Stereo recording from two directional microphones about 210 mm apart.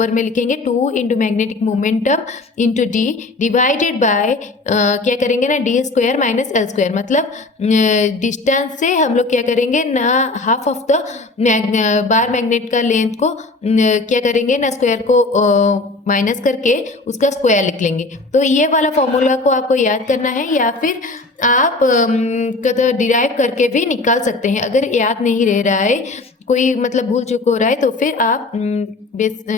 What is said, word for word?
और में लिखेंगे two into magnetic moment into D divided by क्या करेंगे ना D square minus L square, मतलब डिस्टेंस से हम लोग क्या करेंगे ना half of the bar magnet का लेंथ को क्या करेंगे ना स्क्वायर को माइनस करके उसका स्क्वायर लिख लेंगे। तो ये वाला फॉर्मूला को आपको याद करना है या फिर आप तो डिराइव करके भी निकाल सकते हैं। अगर याद नहीं रह रहा है, कोई मतलब भूल चूक हो रहा है, तो फिर आप बेस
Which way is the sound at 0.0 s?
35° left (ahead or behind).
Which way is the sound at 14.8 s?
35° left (ahead or behind).